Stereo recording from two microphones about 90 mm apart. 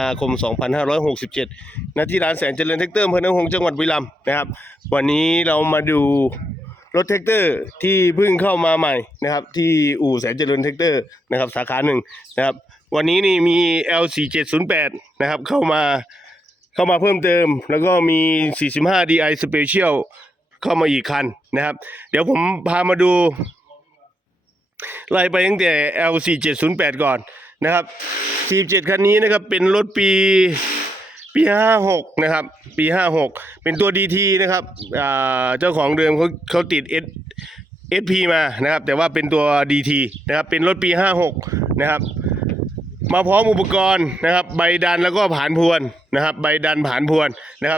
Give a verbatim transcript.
าคมสองพันห้าร้อยหกสิบเจ็ดณที่ร้านแสนเจริญแท็กเตอร์อำเภอหนองหงส์จังหวัดบุรีรัมย์นะครับวันนี้เรามาดูรถแท็กเตอร์ที่เพิ่งเข้ามาใหม่นะครับที่อู่แสนเจริญแท็กเตอร์นะครับสาขาหนึ่งนะครับวันนี้นี่มี แอล สี่เจ็ดศูนย์แปด นะครับเข้ามาเข้ามาเพิ่มเติมแล้วก็มี สี่สิบห้า ดี ไอ Special เข้ามาอีกคันนะครับเดี๋ยวผมพามาดูไล่ไปตั้งแต่ แอล สี่เจ็ดศูนย์แปด ก่อนนะครับสี่สิบเจ็ดคันนี้นะครับเป็นรถปีปีห้าหกนะครับปีห้าหกเป็นตัว ดี ที นะครับอ่าเจ้าของเดิมเขาเขาติด S เอส พี มานะครับแต่ว่าเป็นตัว ดี ที นะครับเป็นรถปีห้าหกนะครับมาพร้อมอุปกรณ์นะครับใบดันแล้วก็ผานพวนนะครับใบดันผานพวนนะครับ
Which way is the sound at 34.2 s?
35° right (ahead or behind).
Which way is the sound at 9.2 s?
45° left (ahead or behind).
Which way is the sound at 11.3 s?
20° left (ahead or behind).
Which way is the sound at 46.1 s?
10° right (ahead or behind).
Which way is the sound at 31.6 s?
25° right (ahead or behind).